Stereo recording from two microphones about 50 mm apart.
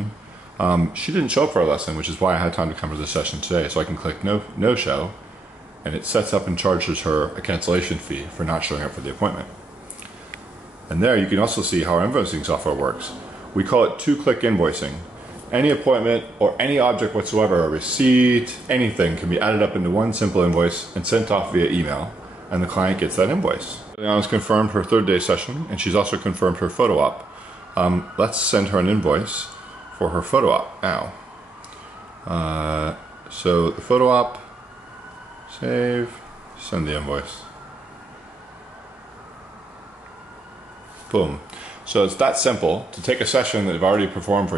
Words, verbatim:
Um, she didn't show up for our lesson, which is why I had time to come to the session today. So I can click no, no show, and it sets up and charges her a cancellation fee for not showing up for the appointment. And there you can also see how our invoicing software works. We call it two-click invoicing. Any appointment or any object whatsoever, a receipt, anything, can be added up into one simple invoice and sent off via email, and the client gets that invoice. Liana's confirmed her third day session, and she's also confirmed her photo op. Um, let's send her an invoice for her photo op now. Uh, so the photo op, save, send the invoice. Boom. So it's that simple to take a session that I've already performed for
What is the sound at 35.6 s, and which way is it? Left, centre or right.
Speech, right.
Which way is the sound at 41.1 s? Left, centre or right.
Right.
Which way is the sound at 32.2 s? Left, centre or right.
Right.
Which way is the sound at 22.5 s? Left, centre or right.
Right.